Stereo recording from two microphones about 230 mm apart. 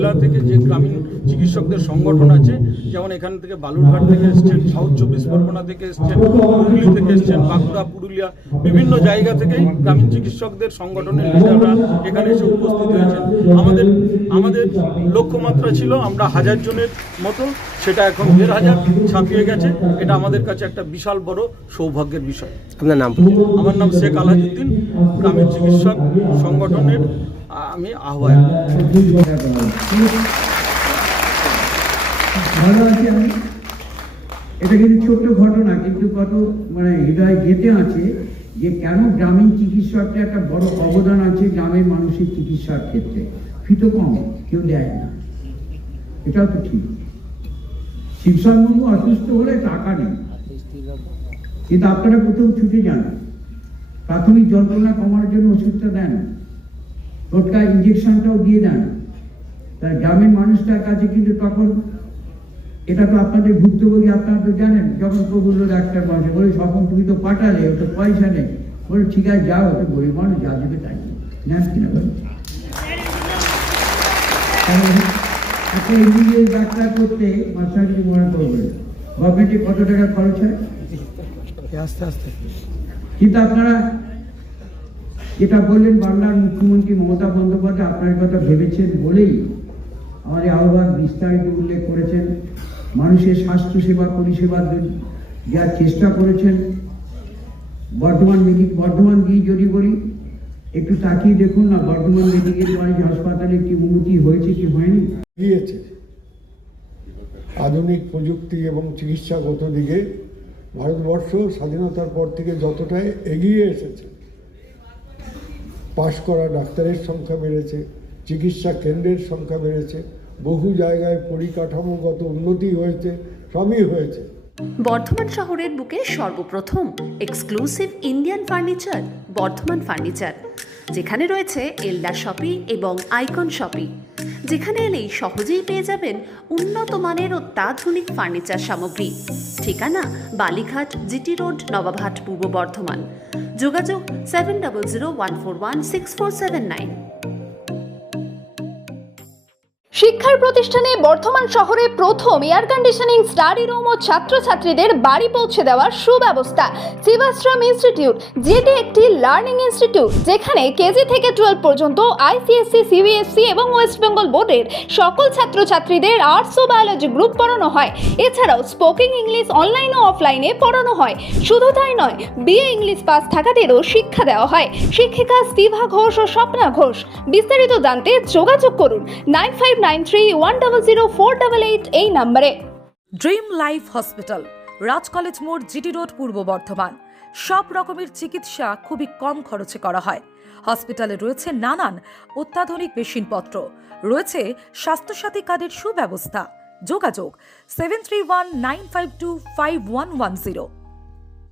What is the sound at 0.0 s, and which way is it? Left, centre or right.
A man's voice, centre.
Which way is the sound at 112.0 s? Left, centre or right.
Right.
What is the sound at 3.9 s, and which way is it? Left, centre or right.
A man's voice, centre.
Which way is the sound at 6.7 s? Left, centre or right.
Centre.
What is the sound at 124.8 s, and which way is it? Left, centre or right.
A woman's voice, centre.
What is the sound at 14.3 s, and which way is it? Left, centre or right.
A man's voice, centre.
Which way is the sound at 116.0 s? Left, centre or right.
Right.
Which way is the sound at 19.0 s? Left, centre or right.
Centre.